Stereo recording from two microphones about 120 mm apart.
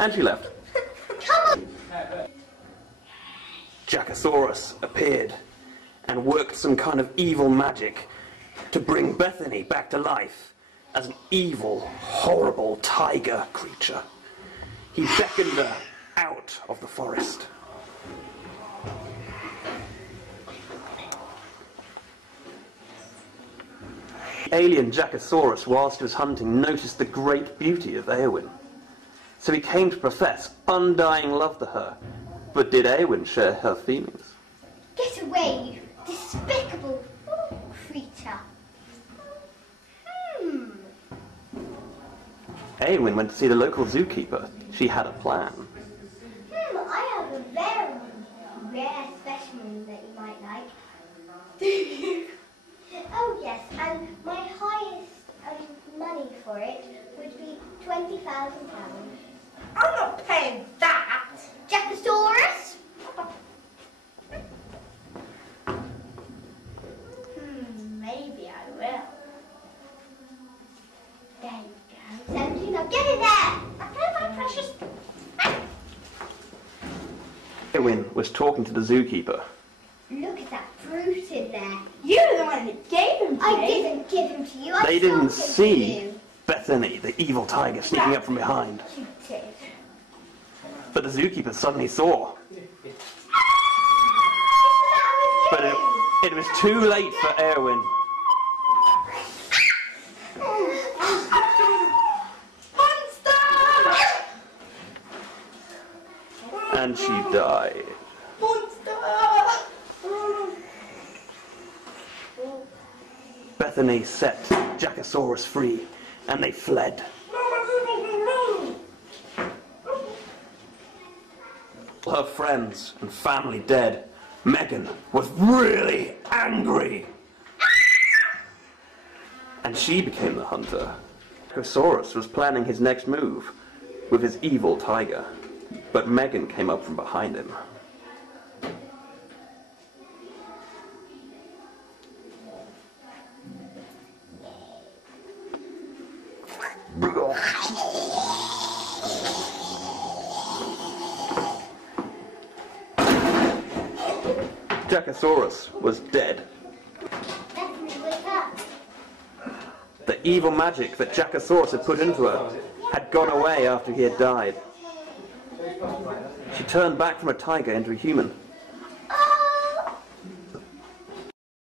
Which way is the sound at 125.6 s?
30° right (ahead or behind).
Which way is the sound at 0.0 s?
30° right (ahead or behind).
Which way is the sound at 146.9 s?
25° right (ahead or behind).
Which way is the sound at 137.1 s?
35° right (ahead or behind).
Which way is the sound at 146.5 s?
5° right (ahead or behind).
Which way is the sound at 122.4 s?
40° right (ahead or behind).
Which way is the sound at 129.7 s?
25° right (ahead or behind).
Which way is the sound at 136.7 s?
20° right (ahead or behind).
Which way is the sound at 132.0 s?
20° right (ahead or behind).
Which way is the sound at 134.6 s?
20° right (ahead or behind).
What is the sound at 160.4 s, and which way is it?
Speech, 30° right (ahead or behind).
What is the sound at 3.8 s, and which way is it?
Speech, 30° right (ahead or behind).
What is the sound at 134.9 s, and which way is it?
Speech, 35° right (ahead or behind).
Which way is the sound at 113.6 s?
25° right (ahead or behind).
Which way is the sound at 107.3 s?
30° right (ahead or behind).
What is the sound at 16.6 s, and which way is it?
Speech, 40° right (ahead or behind).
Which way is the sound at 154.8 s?
25° right (ahead or behind).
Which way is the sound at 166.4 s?
20° right (ahead or behind).